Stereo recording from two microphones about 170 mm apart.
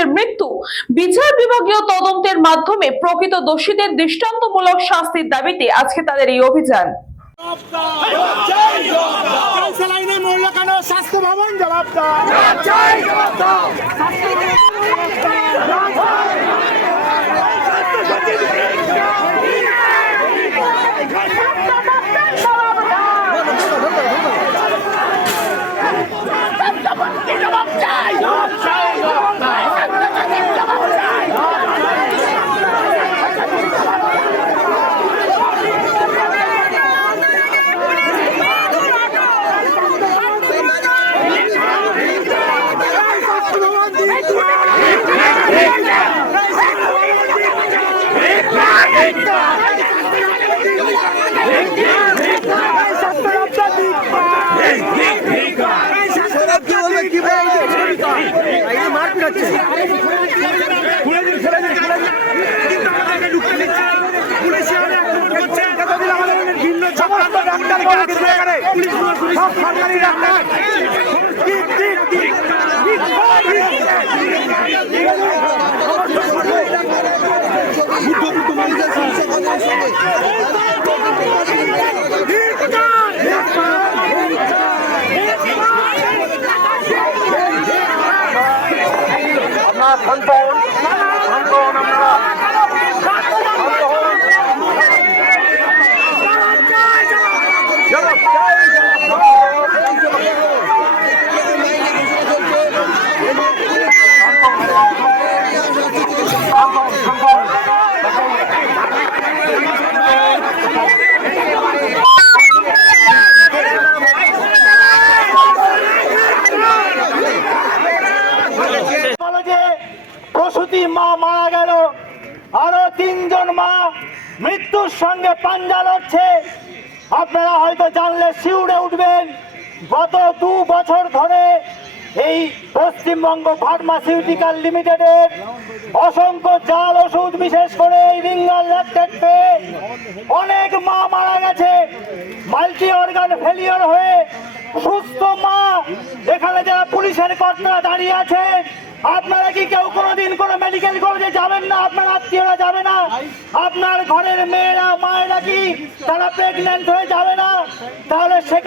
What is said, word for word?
মৃত্যু বিচার বিভাগীয় তদন্তের মাধ্যমে প্রকৃত দোষীদের দৃষ্টান্তমূলক শাস্তির দাবিতে আজকে তাদের এই অভিযান। স্বাস্থ্য ভবন জবাবদার, সন্তান সন্তান আমরা প্রসূতি মা মারা গেল, আরো তিনজন মা মৃত্যুর সঙ্গে পাঞ্জা লড়ছে। আপনারা হয়তো জানলে শিউরে উঠবেন, গত দু বছর ধরে এই পশ্চিমবঙ্গ ফার্মাসিউটিক্যাল লিমিটেডের অসংখ্য জাল ওষুধ, বিশেষ করে এই রিঙ্গাল ল্যাকটেট পেয়ে অনেক মা মারা গেছে মাল্টি অর্গান ফেলিওর হয়ে। সুস্থ মা, এখানে যারা পুলিশের কর্তারা দাঁড়িয়ে আছেন, আপনারা কি কেউ কোনোদিন কোনো মেডিকেল কলেজে যাবেন না? আপনার আত্মীয়রা যাবে না? আপনার ঘরের মেয়েরা মায়েরা কি তারা প্রেগন্যান্ট হয়ে যাবে না? তাহলে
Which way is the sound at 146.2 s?
30° left (ahead or behind).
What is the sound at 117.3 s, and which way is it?
Chatter, 55° right (ahead or behind).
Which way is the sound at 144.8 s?
35° left (ahead or behind).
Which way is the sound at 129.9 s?
35° left (ahead or behind).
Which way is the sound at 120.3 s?
30° left (ahead or behind).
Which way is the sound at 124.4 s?
35° left (ahead or behind).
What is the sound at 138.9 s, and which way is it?
A man's voice, 30° left (ahead or behind).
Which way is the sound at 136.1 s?
40° left (ahead or behind).